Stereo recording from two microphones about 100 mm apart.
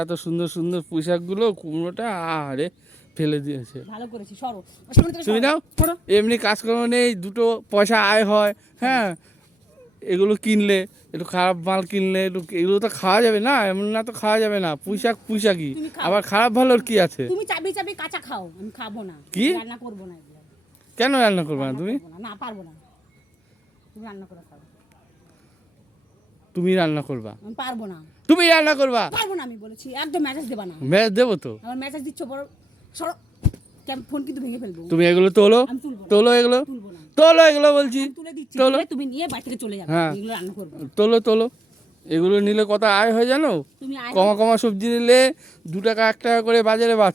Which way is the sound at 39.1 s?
65° left (ahead or behind).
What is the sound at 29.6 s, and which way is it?
A woman's voice, 60° left (ahead or behind).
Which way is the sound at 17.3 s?
45° left (ahead or behind).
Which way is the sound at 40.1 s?
60° left (ahead or behind).